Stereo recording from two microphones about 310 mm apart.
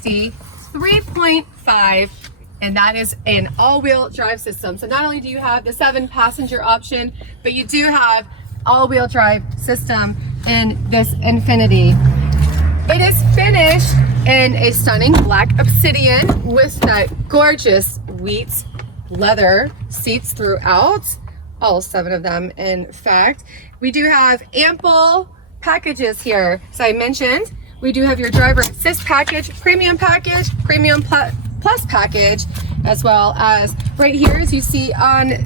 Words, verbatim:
C three point five, and that is an all-wheel drive system. So not only do you have the seven passenger option, but you do have all-wheel drive system in this Infiniti. It is finished in a stunning black obsidian with that gorgeous wheat leather seats throughout, all seven of them in fact. We do have ample packages here. So I mentioned we do have your driver assist package, premium package, premium plus package, as well as right here, as you see on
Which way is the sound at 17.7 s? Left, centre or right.
Centre.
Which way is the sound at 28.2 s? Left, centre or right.
Centre.